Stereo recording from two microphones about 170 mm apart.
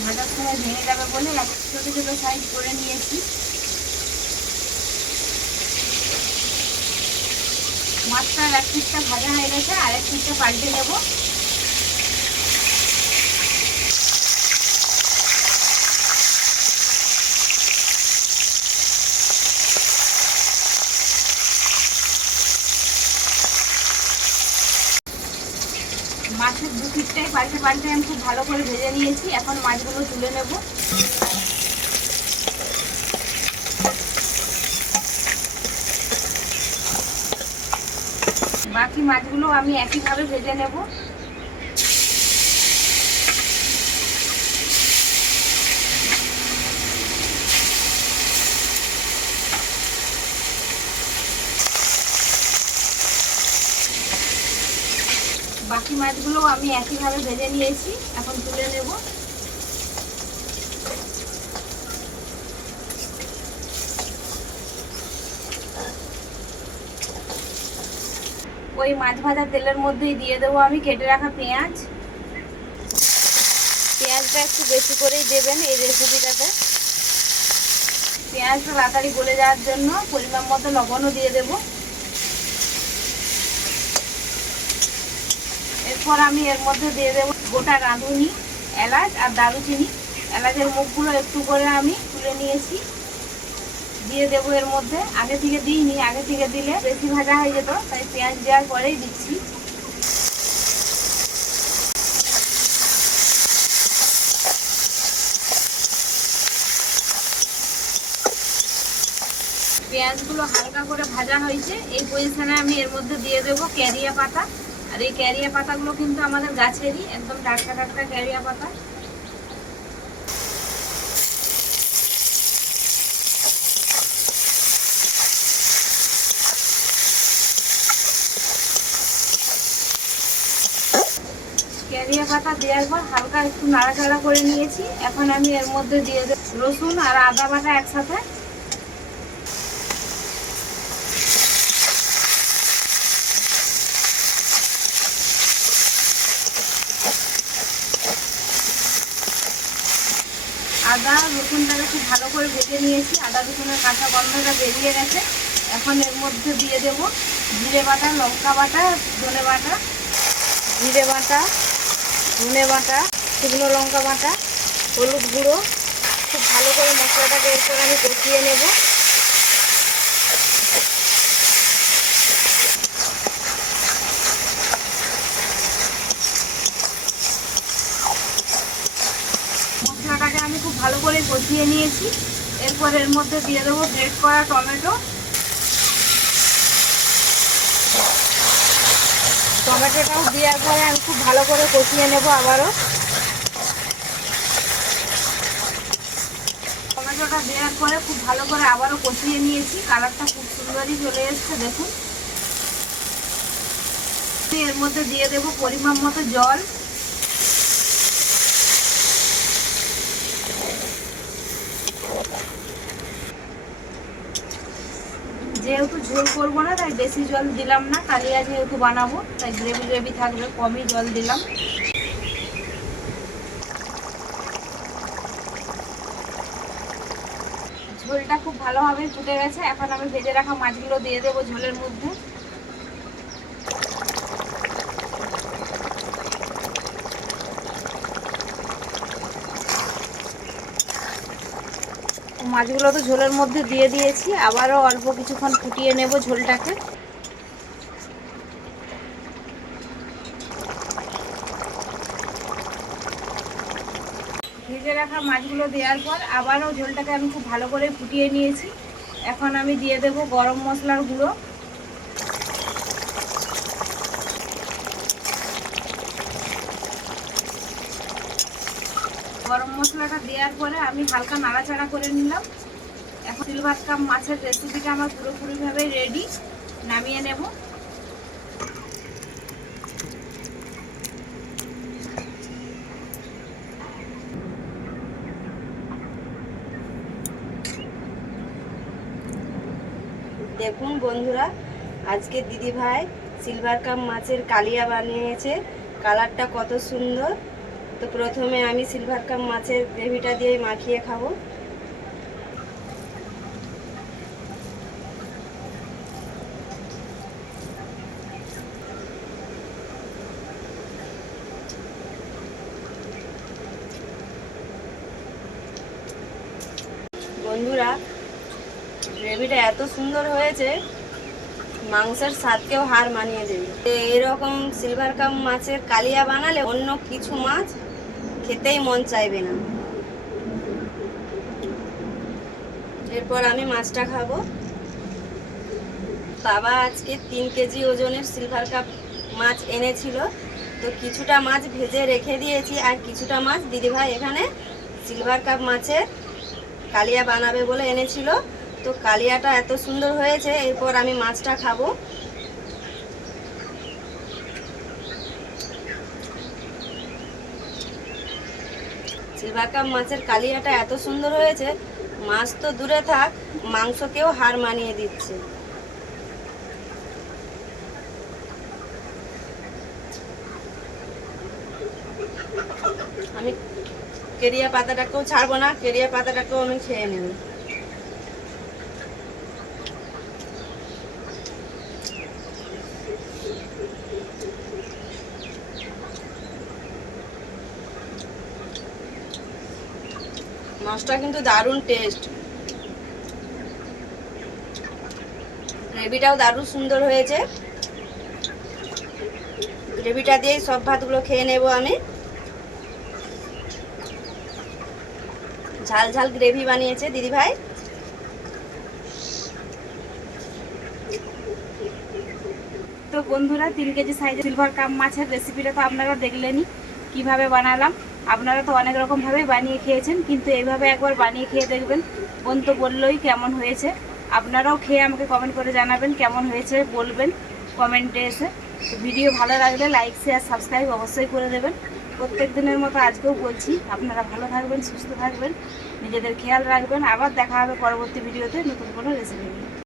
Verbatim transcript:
ভাজার সময় ভেঙে যাবে বলে ছোটো ছোটো সাইজ করে নিয়েছি। মাছটার এক পিসটা ভাজা হয়ে গেছে, আর এক পিসটা পাল্টে দেবো। মাছের দু পিসটাই পাল্টে পাল্টে আমি খুব ভালো করে ভেজে নিয়েছি। এখন মাছগুলো তুলে নেব। বাকি মাছগুলো আমি একইভাবে ভেজে নেব। বাকি মাছগুলো আমি একইভাবে ভেজে নিয়েছি, এখন তুলে নেব। ওই মাছ ভাজা তেলের মধ্যেই দিয়ে দেবো আমি কেটে রাখা পেঁয়াজ। পেঁয়াজটা একটু বেশি করেই দেবেন এই রেসিপিটাতে। পেঁয়াজটা তাড়াতাড়ি গলে যাওয়ার জন্য পরিমাণ মতো লবণও দিয়ে দেবো। এরপর আমি এর মধ্যে দিয়ে দেবো গোটা রাঁধুনি, এলাচ আর দারুচিনি। এলাচের মুখগুলো একটু করে আমি তুলে নিয়েছি, দিয়ে দেবো এর মধ্যে। আগে থেকে দিইনি, আগে থেকে দিলে বেশি ভাজা হয়ে যেত, তাই পেঁয়াজ দেওয়ার পরেই দিচ্ছি। পেঁয়াজগুলো হালকা করে ভাজা হয়েছে, এই পজিশনে আমি এর মধ্যে দিয়ে দেবো ক্যারিয়া পাতা। আর এই ক্যারিয়া পাতাগুলো কিন্তু আমাদের গাছেরই, একদম টাটকা টাটকা ক্যারিয়া পাতা। ক্যারিয়া পাতা দেওয়ার পর হালকা একটু নাড়াচাড়া করে নিয়েছি। এখন আমি এর মধ্যে দিয়ে দেব রসুন আর আদা বাটা একসাথে। আদা রসুনটাকে খুব ভালো করে ভেজে নিয়েছি, আদা রসুনের কাঁচা গন্ধটা বেরিয়ে গেছে। এখন এর মধ্যে দিয়ে দেব জিরে বাটা, লঙ্কা বাটা, ধনে বাটা, জিরে বাটা, ধনে বাটা, শুকনো লঙ্কা বাটা, হলুদ গুঁড়ো। খুব ভালো করে মশলাটাকে এরপর আমি কষিয়ে নেব। মশলাটাকে আমি খুব ভালো করে কষিয়ে নিয়েছি। এরপর এর মধ্যে দিয়ে দেবো গ্রেট করা টমেটো। টমেটোটাও দেওয়ার পরে আমি খুব ভালো করে কষিয়ে নেব আবারও। টমেটোটা দেওয়ার পরে খুব ভালো করে আবারও কষিয়ে নিয়েছি। কালারটা খুব সুন্দরই চলে এসছে, দেখুন। এর মধ্যে দিয়ে দেব পরিমাণ মতো জল। যেহেতু ঝোল করবো না তাই বেশি জল দিলাম না, কালিয়া যেহেতু বানাবো তাই গ্রেভি গ্রেভি থাকবে, কমই জল দিলাম। ঝোলটা খুব ভালোভাবে ফুটে গেছে। এখন আমি ভেজে রাখা মাছগুলো দিয়ে দেবো ঝোলের মধ্যে। মাছগুলো তো ঝোলের মধ্যে দিয়ে দিয়েছি, আবারও অল্প কিছুক্ষণ ফুটিয়ে নেব ঝোলটাকে। ভেজে রাখা মাছগুলো দেওয়ার পর আবারও ঝোলটাকে আমি খুব ভালো করে ফুটিয়ে নিয়েছি। এখন আমি দিয়ে দেব গরম মশলার গুঁড়ো, গরম মশলাটা দেওয়ার পরে আমি হালকা নাড়াচাড়া করে নিলাম। এখন সিলভার কাপ মাছের রেসিপিটা আমার পুরোপুরিভাবে রেডি, নামিয়ে নেব। দেখুন বন্ধুরা, আজকে দিদিভাই সিলভার কাপ মাছের কালিয়া বানিয়েছে, কালারটা কত সুন্দর। তো প্রথমে আমি সিলভার কাপ মাছের গ্রেভিটা দিয়ে মাখিয়ে খাবো। বন্ধুরা, গ্রেভিটা এত সুন্দর হয়েছে, মাংসের স্বাদকেও হার মানিয়ে দেবে। এরকম সিলভার কাপ মাছের কালিয়া বানালে অন্য কিছু মাছ খেতেই মন চাইবে না। এরপর আমি মাছটা খাবো। বাবা আজকে তিন কেজি ওজনের সিলভার কাপ মাছ এনেছিল, তো কিছুটা মাছ ভেজে রেখে দিয়েছি, আর কিছুটা মাছ দিদিভাই এখানে সিলভার কাপ মাছের কালিয়া বানাবে বলে এনেছিল। তো কালিয়াটা এত সুন্দর হয়েছে। এরপর আমি মাছটা খাবো। সিলভার কাপ মাছের কালিয়াটা এত সুন্দর হয়েছে, মাছ তো দূরে থাক, মাংসকেও হার মানিয়ে দিচ্ছে। আমি কেরিয়া পাতাটাকেও ছাড়বো না, কেরিয়া পাতাটাকেও আমি খেয়ে নেব। মাছটা কিন্তু দারুণ টেস্ট, গ্রেভিটাও দারুণ সুন্দর হয়েছে। গ্রেভিটা দিয়েই সব ভাতগুলো খেয়ে নেব আমি। ঝাল ঝাল গ্রেভি বানিয়েছে দিদিভাই। তো বন্ধুরা, তিন কেজি সাইজের সিলভার কাপ মাছের রেসিপিটা তো আপনারা দেখলেনই কিভাবে বানালাম। আপনারা তো অনেক রকমভাবে বানিয়ে খেয়েছেন, কিন্তু এইভাবে একবার বানিয়ে খেয়ে দেখবেন। বোন তো বললোই কেমন হয়েছে, আপনারাও খেয়ে আমাকে কমেন্ট করে জানাবেন কেমন হয়েছে, বলবেন কমেন্টে এসে। তো ভিডিও ভালো লাগলে লাইক শেয়ার সাবস্ক্রাইব অবশ্যই করে দেবেন। প্রত্যেক দিনের মতো আজকেও বলছি, আপনারা ভালো থাকবেন, সুস্থ থাকবেন, নিজেদের খেয়াল রাখবেন। আবার দেখা হবে পরবর্তী ভিডিওতে নতুন কোনো রেসিপি নিয়ে।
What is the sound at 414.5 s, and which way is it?
A woman's voice, 15° left (ahead or behind).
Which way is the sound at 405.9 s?
Centre (ahead or behind).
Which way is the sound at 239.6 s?
25° left (ahead or behind).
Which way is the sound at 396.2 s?
5° left (ahead or behind).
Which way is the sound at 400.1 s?
5° left (ahead or behind).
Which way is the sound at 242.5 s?
5° right (ahead or behind).